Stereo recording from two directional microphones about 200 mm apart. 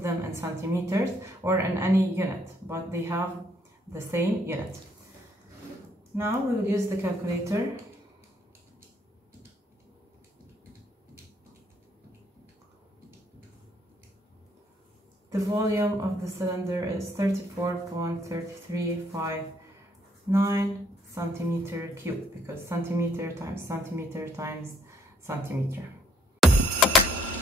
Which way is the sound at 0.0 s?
15° right (ahead or behind).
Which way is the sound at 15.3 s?
15° right (ahead or behind).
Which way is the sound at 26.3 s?
Centre (ahead or behind).